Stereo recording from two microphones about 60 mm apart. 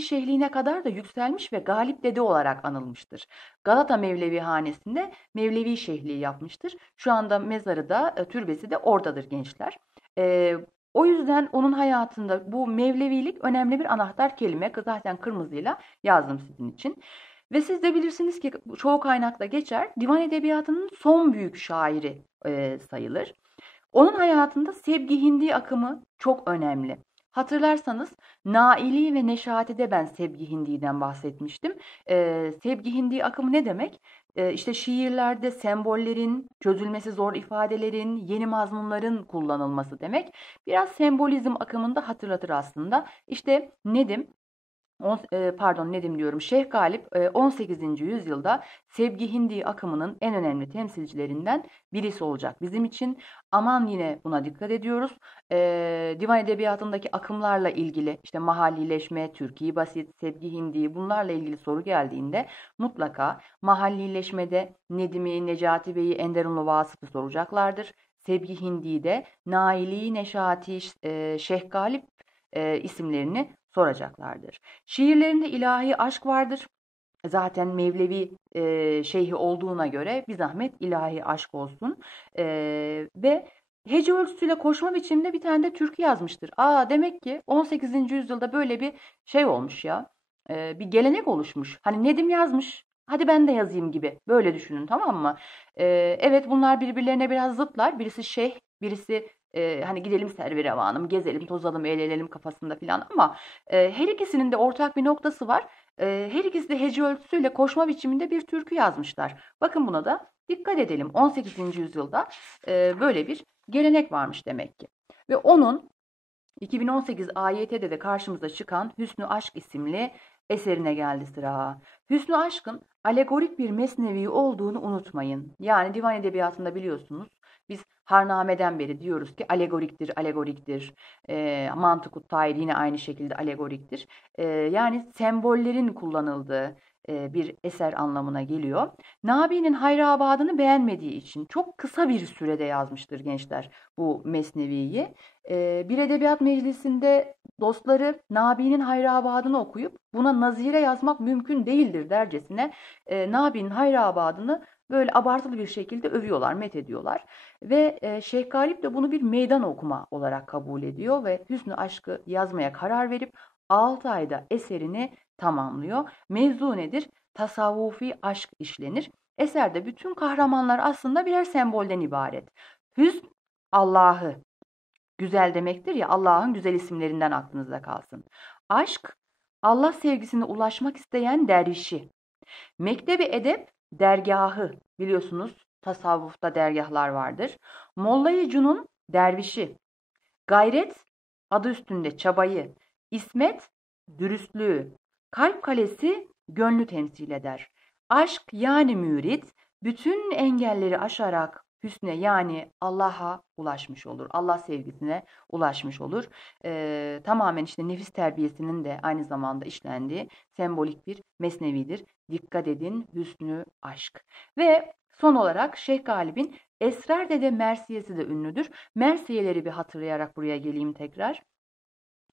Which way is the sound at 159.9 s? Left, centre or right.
Left.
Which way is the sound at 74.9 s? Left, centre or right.
Centre.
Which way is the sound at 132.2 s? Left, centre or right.
Right.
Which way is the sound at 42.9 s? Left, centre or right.
Right.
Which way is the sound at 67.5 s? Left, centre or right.
Right.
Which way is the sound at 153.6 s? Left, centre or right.
Left.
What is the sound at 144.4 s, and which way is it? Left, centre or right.
A woman's voice, left.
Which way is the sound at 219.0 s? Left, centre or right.
Right.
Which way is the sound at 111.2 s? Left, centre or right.
Centre.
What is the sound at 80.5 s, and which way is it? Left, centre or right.
Speech, right.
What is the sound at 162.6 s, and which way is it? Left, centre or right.
Speech, left.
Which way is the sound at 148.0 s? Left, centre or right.
Left.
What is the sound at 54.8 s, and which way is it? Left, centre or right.
Speech, right.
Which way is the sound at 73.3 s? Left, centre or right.
Right.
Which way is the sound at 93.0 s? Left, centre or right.
Centre.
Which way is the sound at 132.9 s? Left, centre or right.
Left.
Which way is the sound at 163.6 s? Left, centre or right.
Left.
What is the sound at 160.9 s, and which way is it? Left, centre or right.
Speech, left.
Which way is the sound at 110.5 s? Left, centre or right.
Right.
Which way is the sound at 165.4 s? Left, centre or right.
Centre.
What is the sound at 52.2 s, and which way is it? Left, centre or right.
Speech, right.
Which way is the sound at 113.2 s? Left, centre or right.
Centre.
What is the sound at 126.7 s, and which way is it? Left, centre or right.
A woman's voice, centre.